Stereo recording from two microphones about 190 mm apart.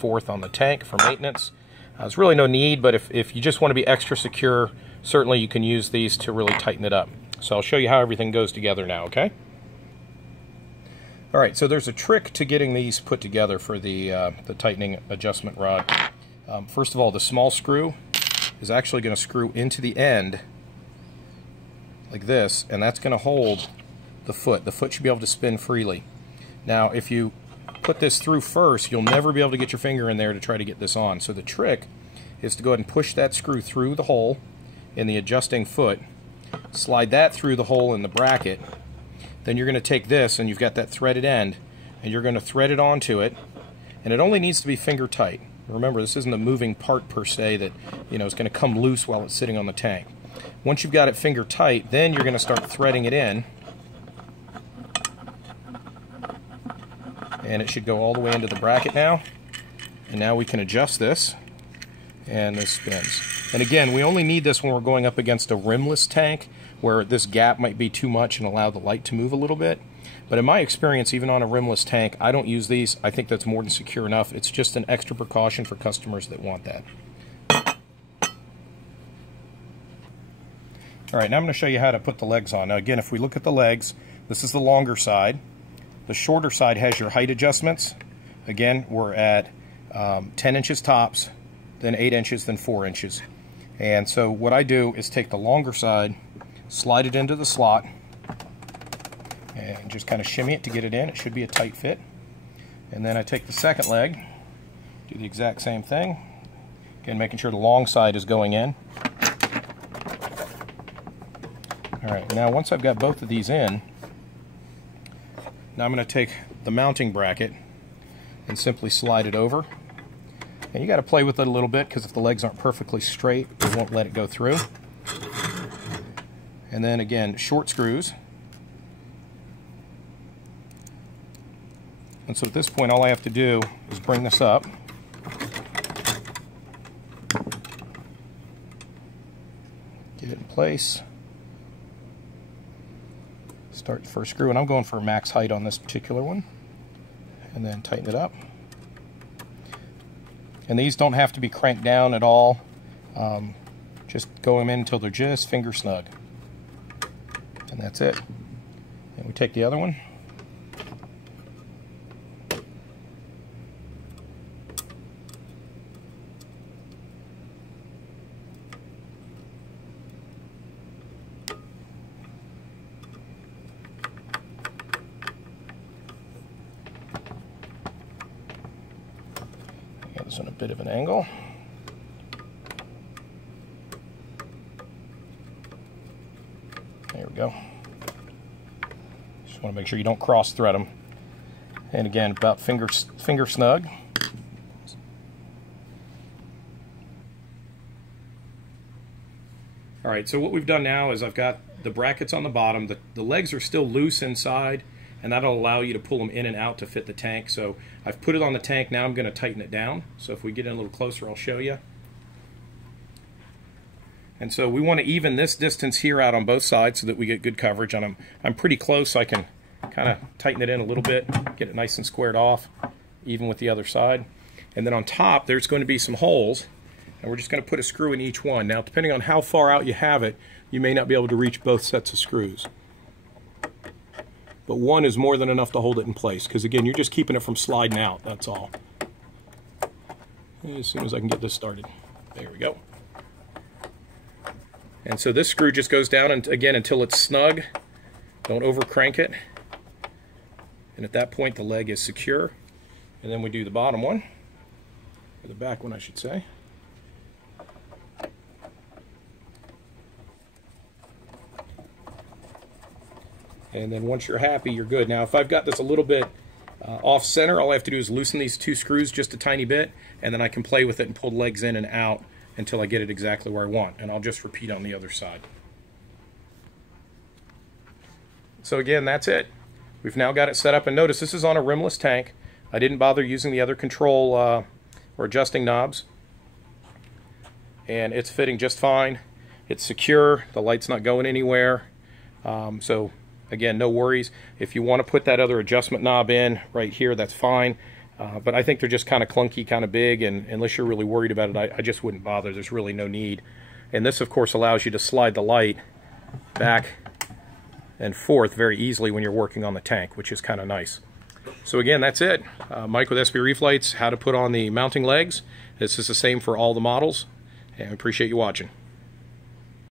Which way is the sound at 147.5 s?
40° left (ahead or behind).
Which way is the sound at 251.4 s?
55° right (ahead or behind).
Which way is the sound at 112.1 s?
35° left (ahead or behind).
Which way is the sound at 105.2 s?
45° left (ahead or behind).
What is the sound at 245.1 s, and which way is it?
Speech, 55° right (ahead or behind).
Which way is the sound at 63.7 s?
50° left (ahead or behind).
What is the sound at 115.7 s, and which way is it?
Speech, 55° left (ahead or behind).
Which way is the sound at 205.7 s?
55° right (ahead or behind).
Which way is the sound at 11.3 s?
55° left (ahead or behind).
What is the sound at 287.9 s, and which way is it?
Speech, centre (ahead or behind).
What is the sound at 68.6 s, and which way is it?
Speech, 55° left (ahead or behind).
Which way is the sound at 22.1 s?
60° left (ahead or behind).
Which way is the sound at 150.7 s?
45° left (ahead or behind).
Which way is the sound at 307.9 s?
10° left (ahead or behind).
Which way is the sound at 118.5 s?
55° left (ahead or behind).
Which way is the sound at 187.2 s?
40° left (ahead or behind).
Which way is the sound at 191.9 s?
50° left (ahead or behind).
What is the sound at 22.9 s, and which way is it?
Speech, 60° left (ahead or behind).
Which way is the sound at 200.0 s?
55° right (ahead or behind).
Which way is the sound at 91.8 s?
55° left (ahead or behind).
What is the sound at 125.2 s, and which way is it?
Wood, 5° left (ahead or behind).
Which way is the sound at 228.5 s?
60° right (ahead or behind).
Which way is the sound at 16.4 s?
55° left (ahead or behind).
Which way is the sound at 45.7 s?
55° left (ahead or behind).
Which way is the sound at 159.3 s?
45° left (ahead or behind).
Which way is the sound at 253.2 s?
30° right (ahead or behind).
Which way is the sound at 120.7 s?
50° left (ahead or behind).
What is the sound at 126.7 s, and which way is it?
Speech, 55° left (ahead or behind).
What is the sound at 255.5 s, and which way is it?
Speech, 35° right (ahead or behind).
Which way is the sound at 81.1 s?
40° left (ahead or behind).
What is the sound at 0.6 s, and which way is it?
Cutlery, 10° left (ahead or behind).